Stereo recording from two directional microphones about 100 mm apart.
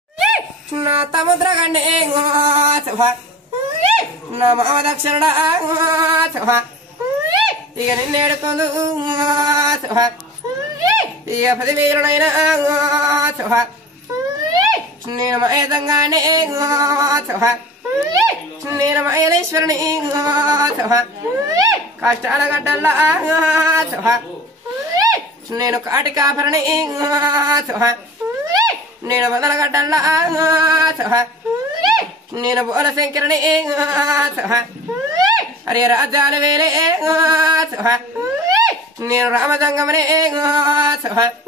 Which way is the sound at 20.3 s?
40° right (ahead or behind).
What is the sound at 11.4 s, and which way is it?
Speech, 25° right (ahead or behind).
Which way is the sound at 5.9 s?
25° right (ahead or behind).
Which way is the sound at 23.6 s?
35° right (ahead or behind).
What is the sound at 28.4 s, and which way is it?
Speech, 35° right (ahead or behind).